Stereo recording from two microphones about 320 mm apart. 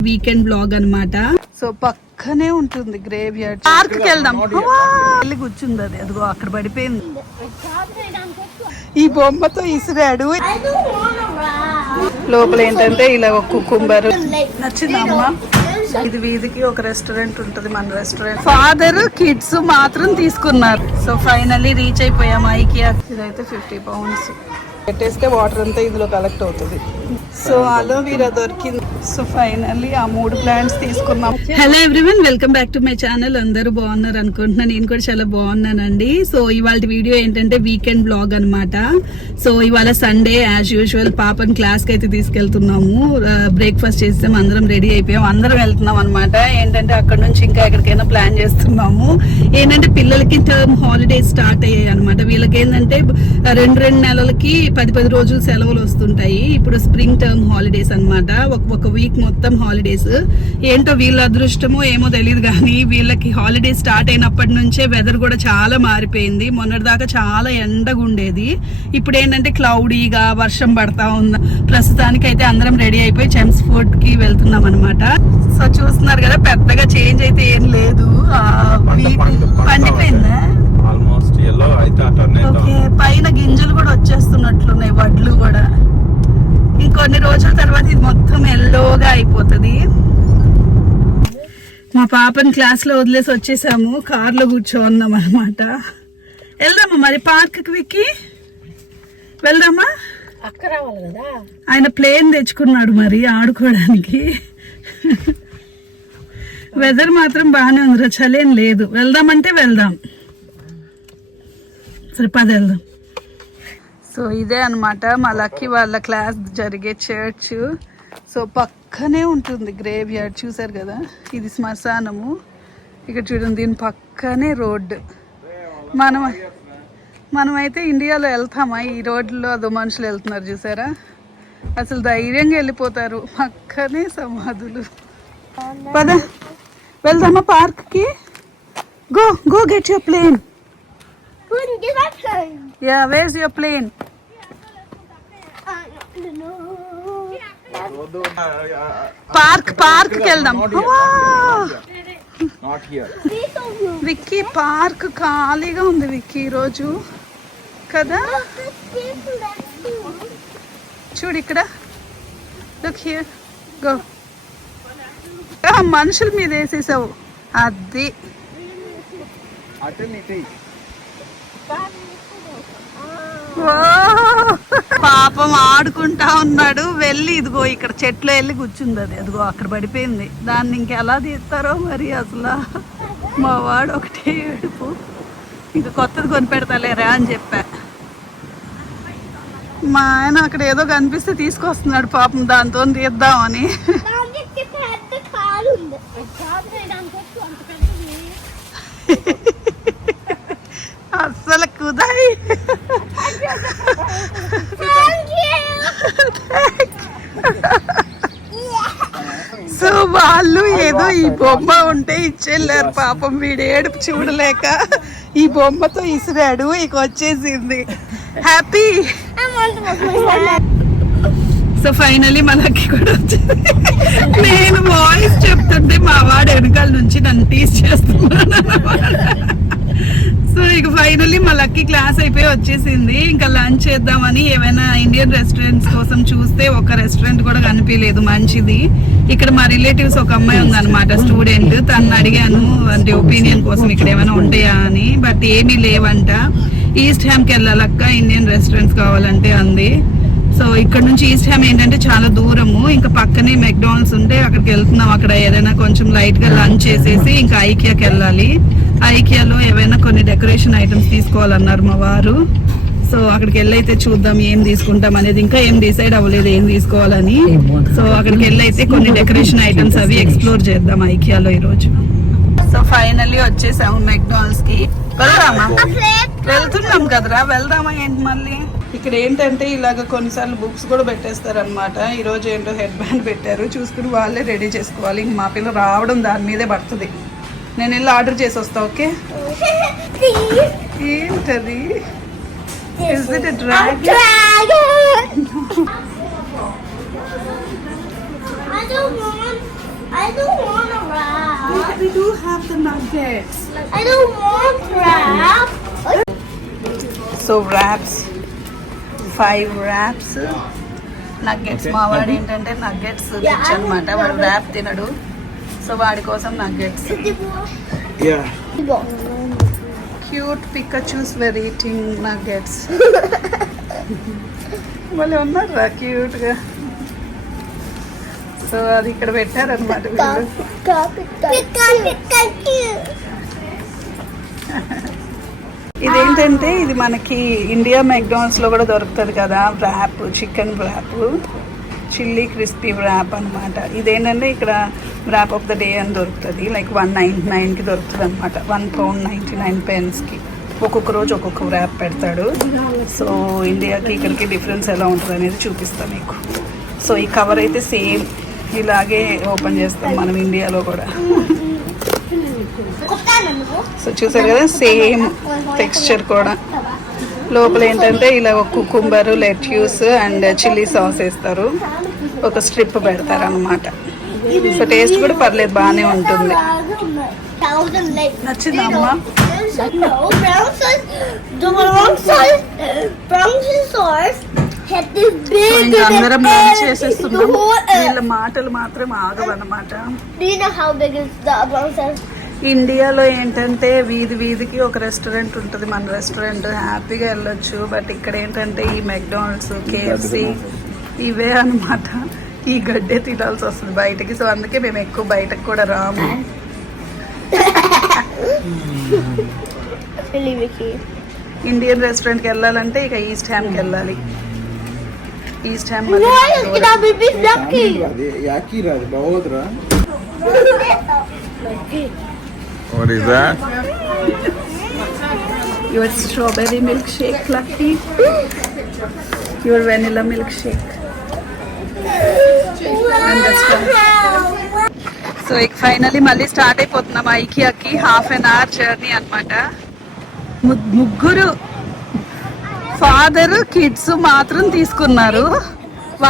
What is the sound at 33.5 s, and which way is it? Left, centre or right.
Speech, left.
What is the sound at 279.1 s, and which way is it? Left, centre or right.
A man's voice, centre.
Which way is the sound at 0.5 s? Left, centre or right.
Left.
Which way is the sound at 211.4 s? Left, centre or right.
Centre.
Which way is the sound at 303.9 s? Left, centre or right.
Centre.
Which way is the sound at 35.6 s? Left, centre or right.
Centre.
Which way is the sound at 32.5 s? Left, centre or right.
Centre.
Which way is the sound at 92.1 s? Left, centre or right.
Centre.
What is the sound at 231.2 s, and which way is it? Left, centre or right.
Speech, centre.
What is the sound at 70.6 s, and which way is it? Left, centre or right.
Speech, centre.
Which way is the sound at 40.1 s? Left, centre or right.
Centre.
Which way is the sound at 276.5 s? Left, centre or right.
Centre.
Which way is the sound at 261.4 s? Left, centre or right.
Centre.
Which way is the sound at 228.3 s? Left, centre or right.
Left.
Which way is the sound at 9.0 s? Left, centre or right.
Centre.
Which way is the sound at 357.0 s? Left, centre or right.
Centre.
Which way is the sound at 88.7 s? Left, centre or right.
Centre.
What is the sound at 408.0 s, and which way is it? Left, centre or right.
Laughter, centre.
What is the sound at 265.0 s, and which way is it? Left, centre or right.
Speech, left.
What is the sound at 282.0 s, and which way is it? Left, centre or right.
Speech, centre.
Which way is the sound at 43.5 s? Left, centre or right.
Centre.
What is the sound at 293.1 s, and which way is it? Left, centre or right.
Speech, centre.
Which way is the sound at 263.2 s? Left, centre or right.
Left.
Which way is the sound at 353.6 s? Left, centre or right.
Centre.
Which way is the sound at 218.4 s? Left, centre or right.
Centre.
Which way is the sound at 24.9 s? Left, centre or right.
Centre.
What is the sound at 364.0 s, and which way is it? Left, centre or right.
A man's voice, centre.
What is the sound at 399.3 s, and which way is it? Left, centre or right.
Speech, centre.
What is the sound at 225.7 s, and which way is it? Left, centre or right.
Speech, centre.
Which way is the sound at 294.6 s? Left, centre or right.
Centre.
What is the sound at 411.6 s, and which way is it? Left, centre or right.
Speech, centre.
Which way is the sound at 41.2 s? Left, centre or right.
Left.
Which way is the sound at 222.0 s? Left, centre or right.
Centre.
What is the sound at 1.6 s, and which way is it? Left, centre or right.
Speech, centre.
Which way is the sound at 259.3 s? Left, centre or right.
Centre.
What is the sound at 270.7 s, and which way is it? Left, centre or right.
Speech, left.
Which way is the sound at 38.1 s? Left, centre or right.
Left.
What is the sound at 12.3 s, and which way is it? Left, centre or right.
A woman's voice, centre.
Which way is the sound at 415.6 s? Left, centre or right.
Centre.